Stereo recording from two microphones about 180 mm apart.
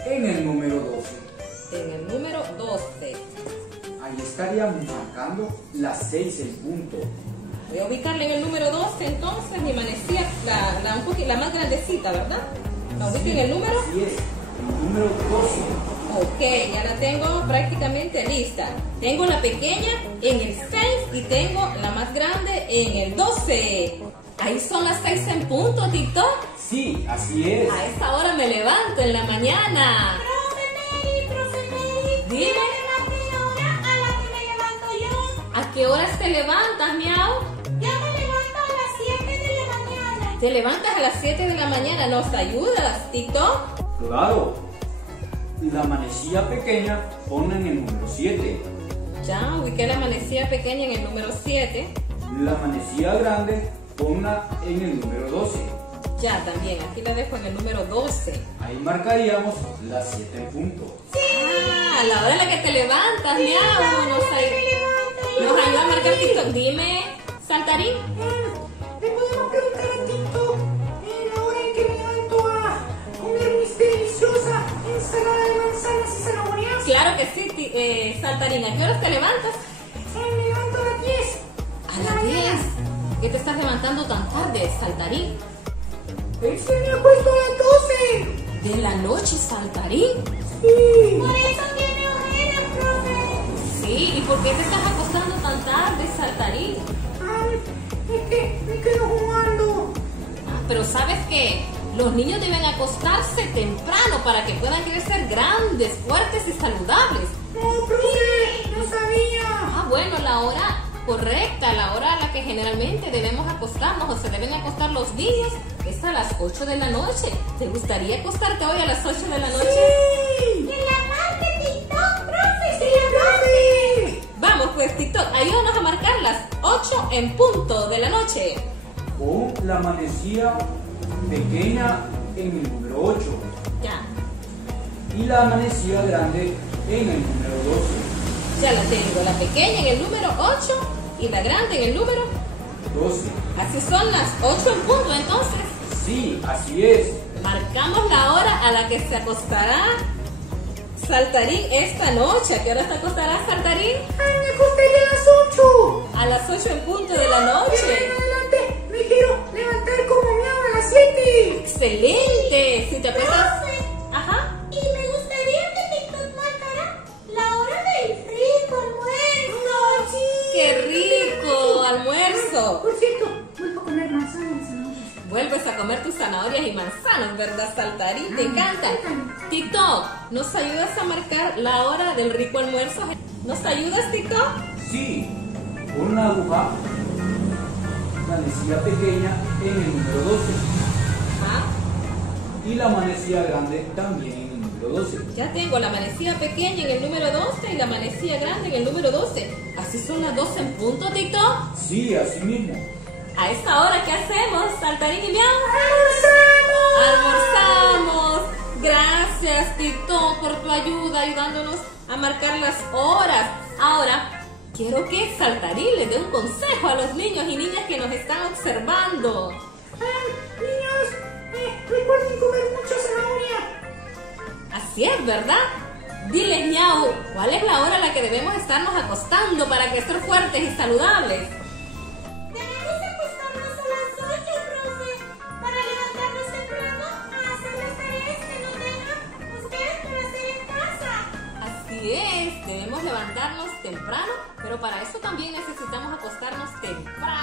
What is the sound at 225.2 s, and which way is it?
A woman's voice, 25° left (ahead or behind).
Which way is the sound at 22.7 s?
25° left (ahead or behind).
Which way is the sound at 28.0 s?
30° left (ahead or behind).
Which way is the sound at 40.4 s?
30° left (ahead or behind).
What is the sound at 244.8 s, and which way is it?
A woman's voice, 25° left (ahead or behind).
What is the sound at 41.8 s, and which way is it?
A woman's voice, 25° left (ahead or behind).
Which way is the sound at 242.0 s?
25° left (ahead or behind).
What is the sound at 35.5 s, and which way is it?
Music, 25° left (ahead or behind).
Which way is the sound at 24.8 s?
30° left (ahead or behind).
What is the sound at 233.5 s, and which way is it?
Music, centre (ahead or behind).